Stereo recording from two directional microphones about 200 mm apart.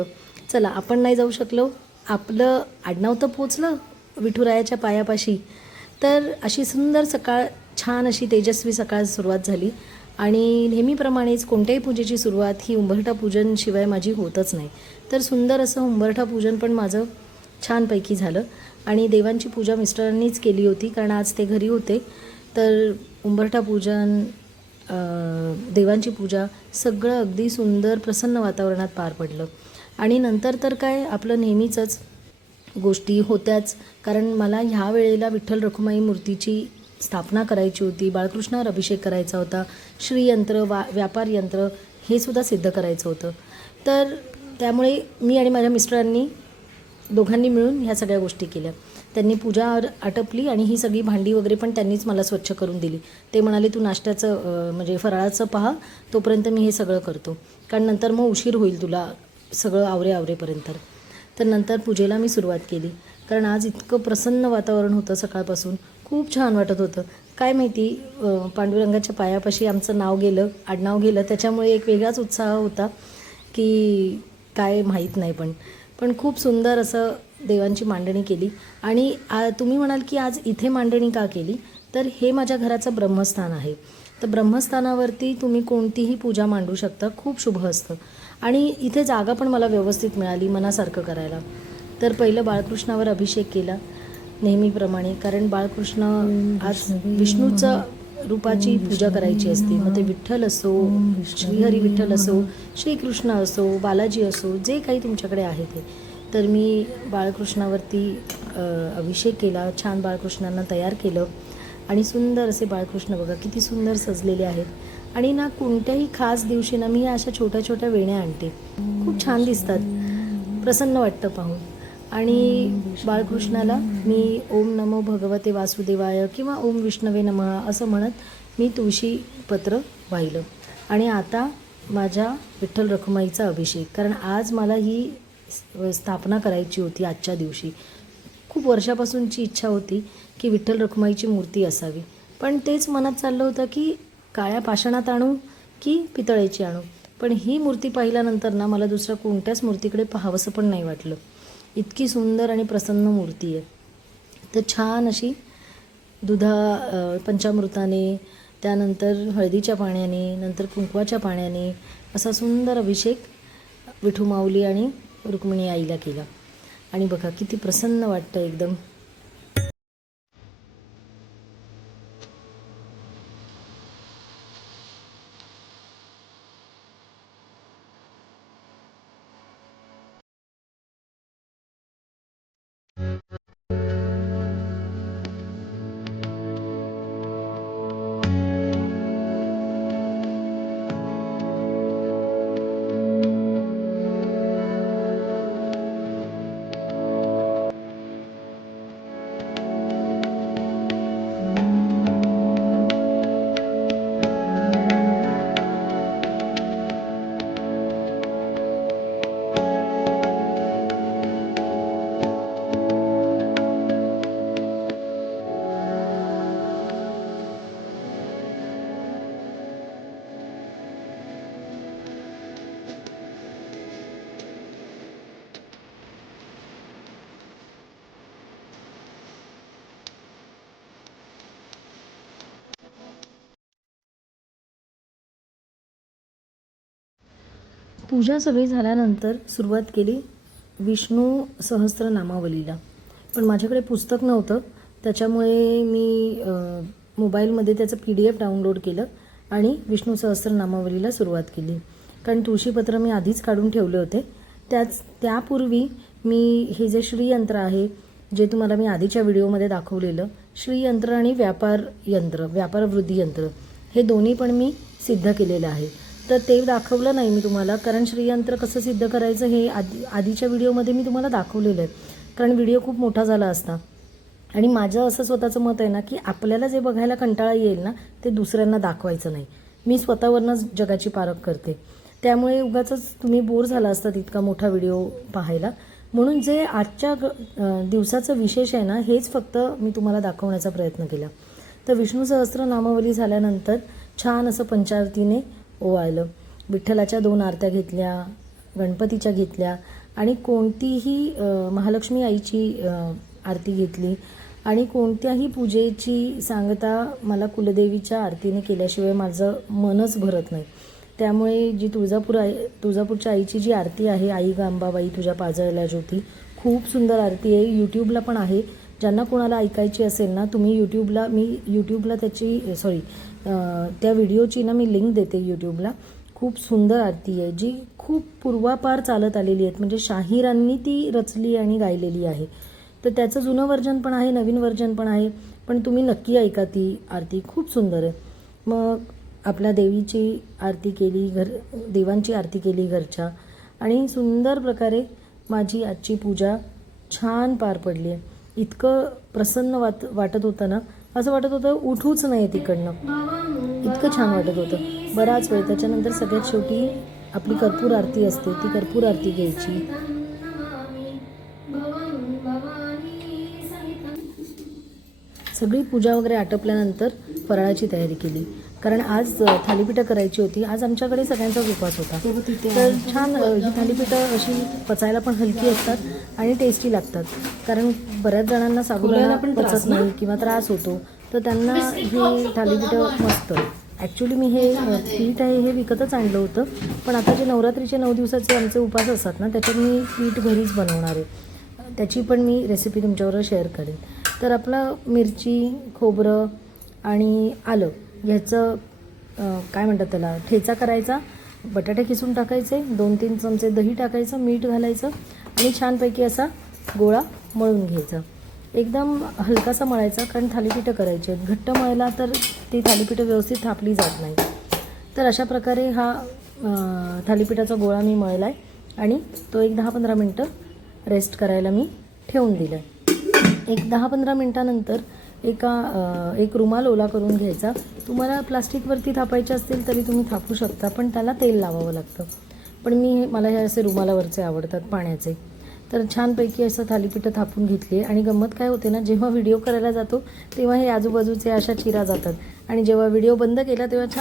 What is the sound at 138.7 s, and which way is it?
A woman's voice, 5° right (ahead or behind).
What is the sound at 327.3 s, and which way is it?
A woman's voice, 15° right (ahead or behind).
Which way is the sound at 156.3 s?
5° right (ahead or behind).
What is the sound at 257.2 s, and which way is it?
A woman's voice, 10° right (ahead or behind).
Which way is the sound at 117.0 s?
10° right (ahead or behind).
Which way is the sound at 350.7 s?
10° right (ahead or behind).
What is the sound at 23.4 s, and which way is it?
A woman's voice, 5° right (ahead or behind).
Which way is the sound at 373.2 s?
5° right (ahead or behind).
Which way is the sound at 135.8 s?
10° right (ahead or behind).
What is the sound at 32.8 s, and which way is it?
A woman's voice, 5° right (ahead or behind).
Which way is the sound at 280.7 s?
10° right (ahead or behind).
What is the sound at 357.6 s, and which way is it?
Speech, 15° right (ahead or behind).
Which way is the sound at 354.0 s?
10° right (ahead or behind).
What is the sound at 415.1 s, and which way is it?
Speech, 5° right (ahead or behind).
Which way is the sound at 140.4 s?
5° right (ahead or behind).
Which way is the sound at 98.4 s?
5° right (ahead or behind).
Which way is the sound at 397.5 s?
10° right (ahead or behind).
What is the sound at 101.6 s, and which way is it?
A woman's voice, 10° right (ahead or behind).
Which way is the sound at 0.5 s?
Centre (ahead or behind).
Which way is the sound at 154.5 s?
5° right (ahead or behind).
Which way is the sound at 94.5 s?
5° right (ahead or behind).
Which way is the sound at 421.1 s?
10° right (ahead or behind).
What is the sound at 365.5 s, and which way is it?
Speech, 10° right (ahead or behind).